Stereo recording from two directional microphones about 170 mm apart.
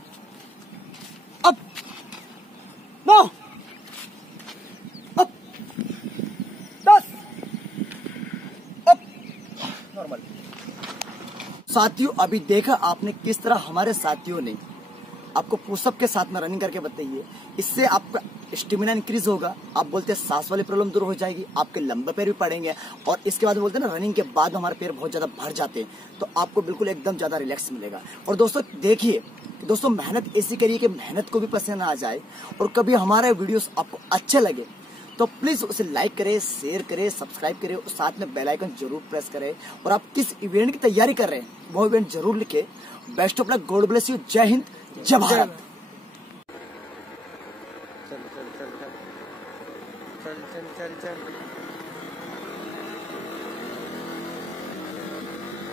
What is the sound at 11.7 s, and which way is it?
Speech, 25° right (ahead or behind).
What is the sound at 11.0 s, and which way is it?
Printer, 60° right (ahead or behind).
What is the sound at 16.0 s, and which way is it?
Speech, 25° right (ahead or behind).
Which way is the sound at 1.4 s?
Centre (ahead or behind).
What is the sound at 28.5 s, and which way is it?
Speech, 25° right (ahead or behind).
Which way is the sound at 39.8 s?
20° right (ahead or behind).